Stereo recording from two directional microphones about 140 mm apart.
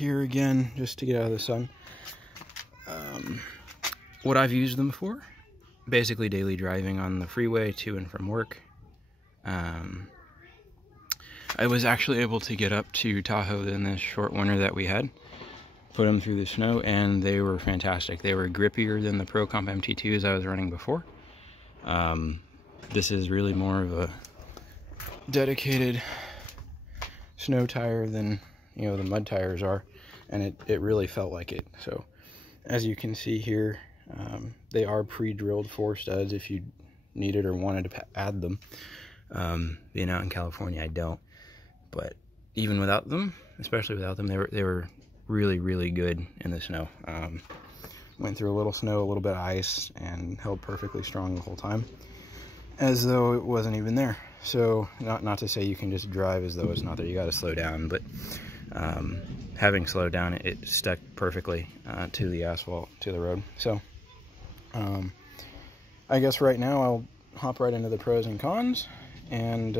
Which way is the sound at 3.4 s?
5° left (ahead or behind).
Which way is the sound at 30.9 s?
5° left (ahead or behind).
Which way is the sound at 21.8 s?
45° left (ahead or behind).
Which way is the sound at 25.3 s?
Centre (ahead or behind).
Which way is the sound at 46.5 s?
10° left (ahead or behind).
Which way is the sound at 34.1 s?
40° right (ahead or behind).